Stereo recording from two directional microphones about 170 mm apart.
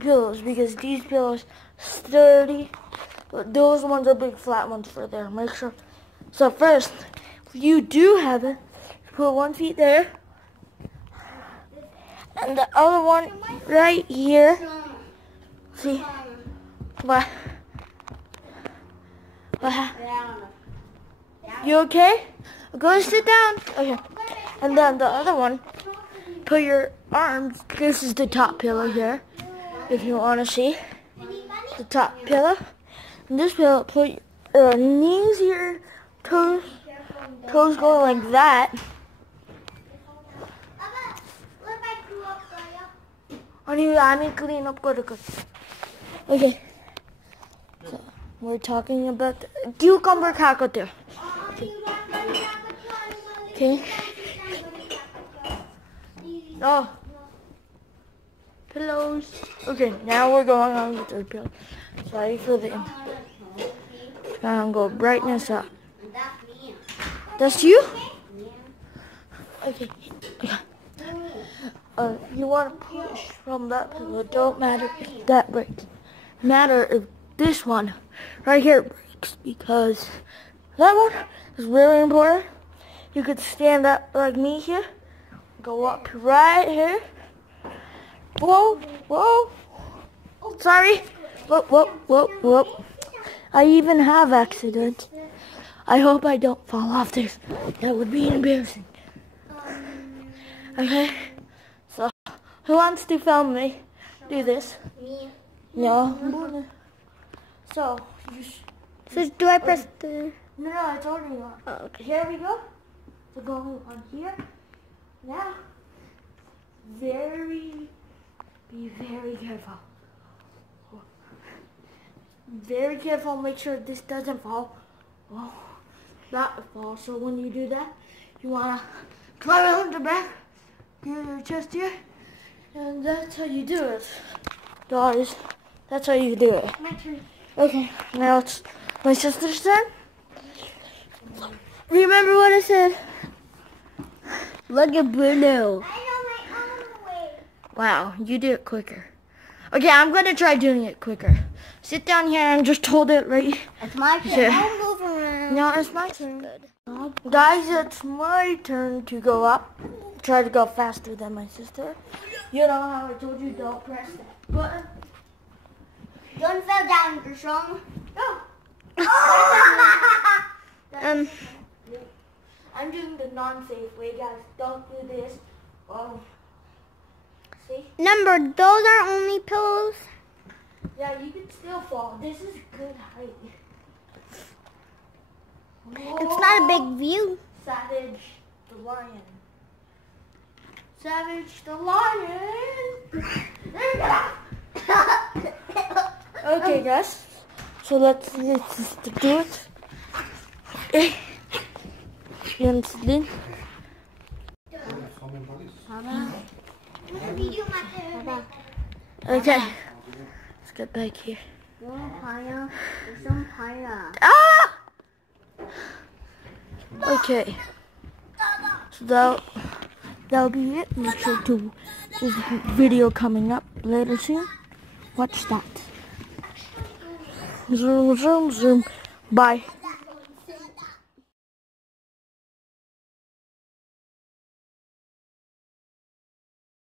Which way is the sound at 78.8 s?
30° left (ahead or behind).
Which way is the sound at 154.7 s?
55° right (ahead or behind).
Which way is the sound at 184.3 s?
Centre (ahead or behind).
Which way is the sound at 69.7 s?
35° left (ahead or behind).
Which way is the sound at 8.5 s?
10° right (ahead or behind).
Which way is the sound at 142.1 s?
10° left (ahead or behind).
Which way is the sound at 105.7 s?
30° right (ahead or behind).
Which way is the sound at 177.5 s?
Centre (ahead or behind).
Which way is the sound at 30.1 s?
15° left (ahead or behind).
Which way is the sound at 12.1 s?
5° right (ahead or behind).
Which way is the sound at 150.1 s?
10° left (ahead or behind).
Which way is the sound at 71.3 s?
25° left (ahead or behind).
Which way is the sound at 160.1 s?
25° right (ahead or behind).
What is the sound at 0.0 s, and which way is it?
A woman's voice, 30° left (ahead or behind).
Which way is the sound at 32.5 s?
Centre (ahead or behind).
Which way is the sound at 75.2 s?
15° left (ahead or behind).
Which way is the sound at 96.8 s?
10° left (ahead or behind).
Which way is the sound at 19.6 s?
5° left (ahead or behind).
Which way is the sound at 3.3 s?
20° left (ahead or behind).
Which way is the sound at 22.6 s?
15° right (ahead or behind).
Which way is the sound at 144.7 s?
10° left (ahead or behind).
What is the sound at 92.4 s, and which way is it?
A woman's voice, 15° left (ahead or behind).